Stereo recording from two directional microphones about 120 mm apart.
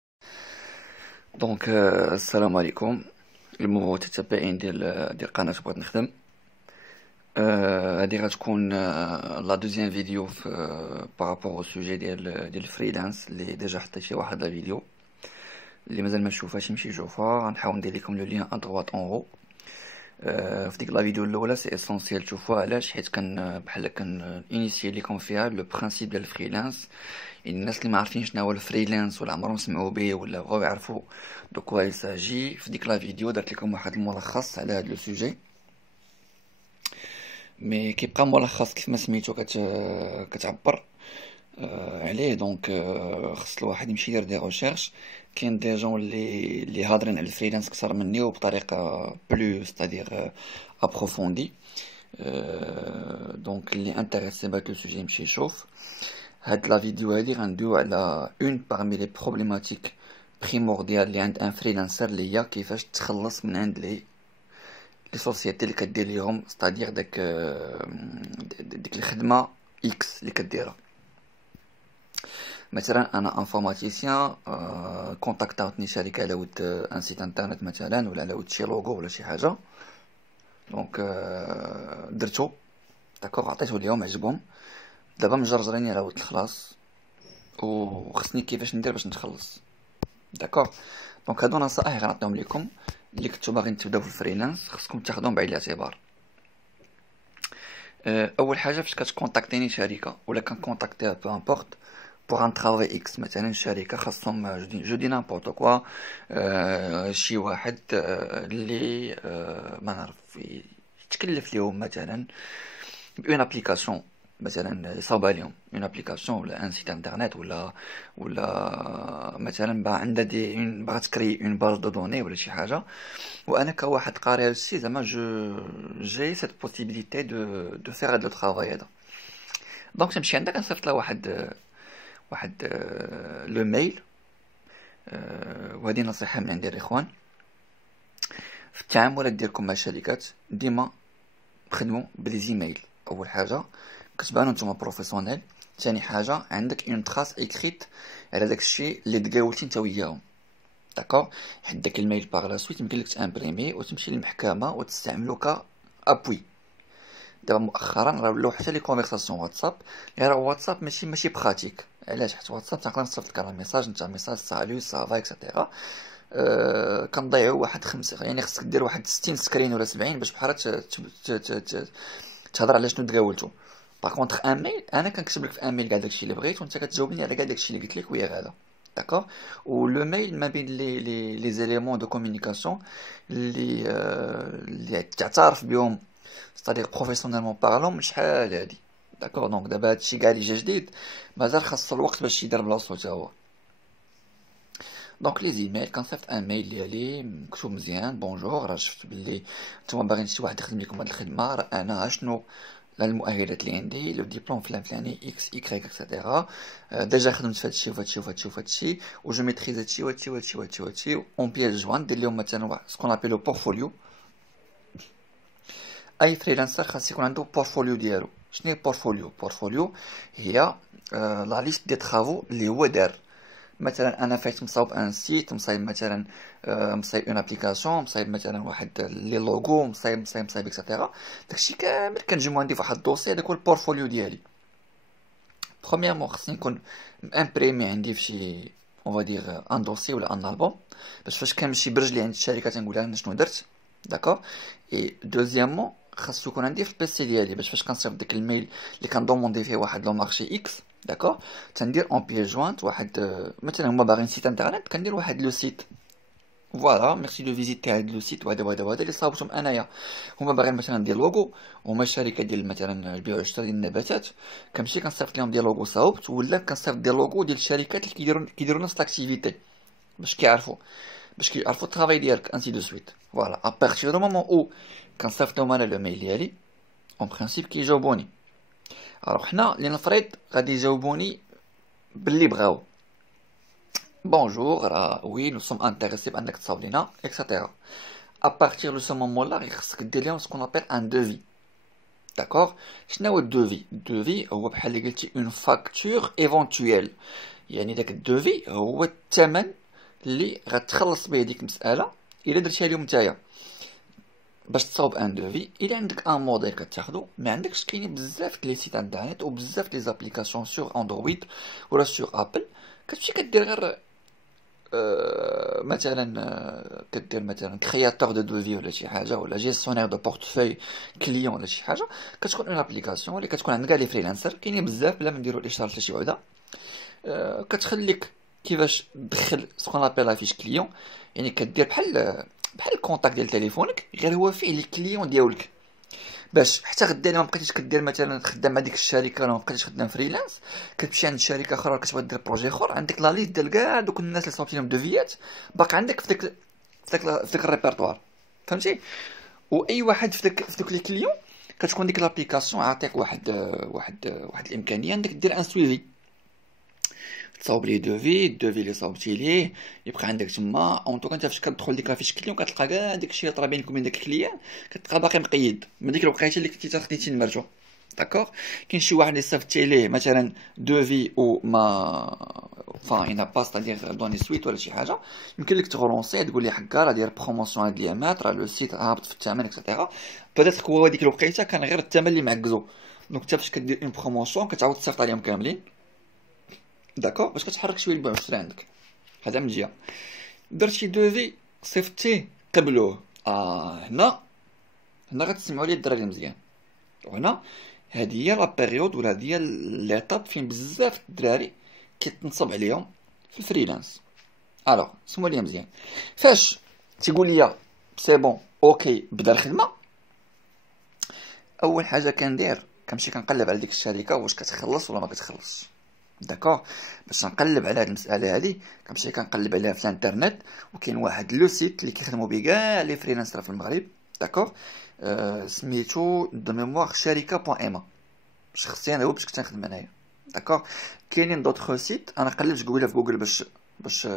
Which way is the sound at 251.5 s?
30° right (ahead or behind).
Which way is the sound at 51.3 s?
60° right (ahead or behind).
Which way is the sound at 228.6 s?
50° right (ahead or behind).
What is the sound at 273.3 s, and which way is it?
Speech, 30° right (ahead or behind).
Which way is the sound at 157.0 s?
35° right (ahead or behind).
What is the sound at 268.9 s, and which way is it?
Speech, 40° right (ahead or behind).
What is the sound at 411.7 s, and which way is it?
Speech, 25° right (ahead or behind).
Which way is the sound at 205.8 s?
40° right (ahead or behind).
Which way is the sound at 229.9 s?
30° right (ahead or behind).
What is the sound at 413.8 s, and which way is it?
Speech, 45° right (ahead or behind).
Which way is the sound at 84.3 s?
30° right (ahead or behind).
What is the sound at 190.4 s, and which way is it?
Speech, 45° right (ahead or behind).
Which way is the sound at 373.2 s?
65° right (ahead or behind).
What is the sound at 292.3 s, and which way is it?
Speech, 50° right (ahead or behind).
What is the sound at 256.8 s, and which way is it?
Speech, 55° right (ahead or behind).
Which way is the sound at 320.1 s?
45° right (ahead or behind).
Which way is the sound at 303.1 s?
45° right (ahead or behind).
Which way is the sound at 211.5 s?
35° right (ahead or behind).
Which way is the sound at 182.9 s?
30° right (ahead or behind).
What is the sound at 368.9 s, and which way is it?
A man's voice, 90° right.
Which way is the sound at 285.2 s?
50° right (ahead or behind).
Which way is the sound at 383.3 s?
80° right.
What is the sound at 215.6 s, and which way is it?
Speech, 45° right (ahead or behind).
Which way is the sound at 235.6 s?
45° right (ahead or behind).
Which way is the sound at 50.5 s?
50° right (ahead or behind).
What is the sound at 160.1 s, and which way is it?
Speech, 20° right (ahead or behind).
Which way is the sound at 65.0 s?
30° right (ahead or behind).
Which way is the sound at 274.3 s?
45° right (ahead or behind).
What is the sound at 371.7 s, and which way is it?
Speech, 40° right (ahead or behind).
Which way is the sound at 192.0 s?
50° right (ahead or behind).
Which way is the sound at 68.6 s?
35° right (ahead or behind).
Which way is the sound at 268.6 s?
65° right (ahead or behind).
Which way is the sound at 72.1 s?
50° right (ahead or behind).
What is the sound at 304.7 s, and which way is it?
Speech, 45° right (ahead or behind).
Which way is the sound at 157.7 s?
40° right (ahead or behind).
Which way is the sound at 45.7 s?
60° right (ahead or behind).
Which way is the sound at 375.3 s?
35° right (ahead or behind).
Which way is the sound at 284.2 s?
30° right (ahead or behind).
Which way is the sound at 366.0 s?
90° right.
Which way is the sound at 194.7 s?
35° right (ahead or behind).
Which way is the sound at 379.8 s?
55° right (ahead or behind).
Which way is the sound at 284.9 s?
75° right (ahead or behind).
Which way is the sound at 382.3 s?
45° right (ahead or behind).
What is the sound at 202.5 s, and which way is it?
Speech, 40° right (ahead or behind).